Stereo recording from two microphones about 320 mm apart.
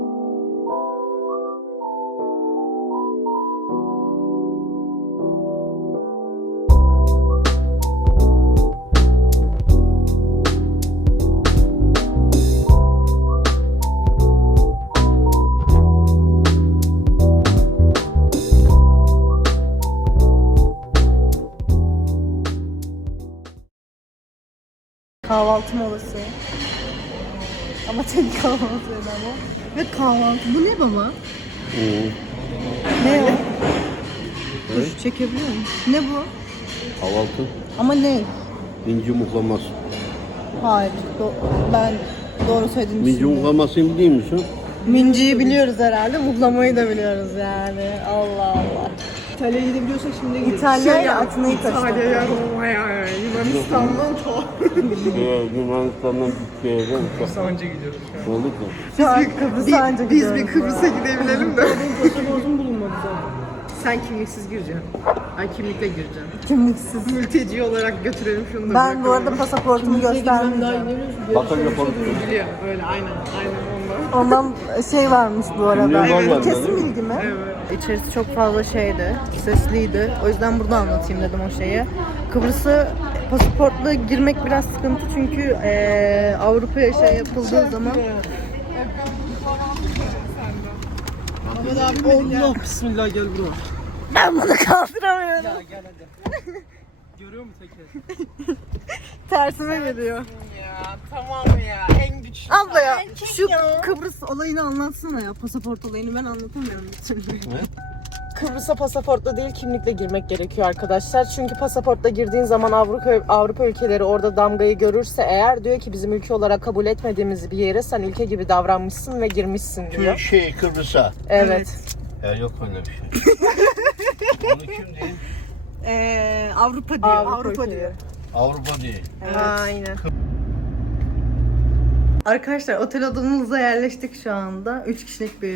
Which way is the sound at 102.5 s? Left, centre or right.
Centre.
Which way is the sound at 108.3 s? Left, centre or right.
Centre.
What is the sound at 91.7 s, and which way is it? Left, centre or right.
Speech, left.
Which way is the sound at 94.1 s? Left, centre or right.
Centre.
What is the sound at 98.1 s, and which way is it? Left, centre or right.
Speech, centre.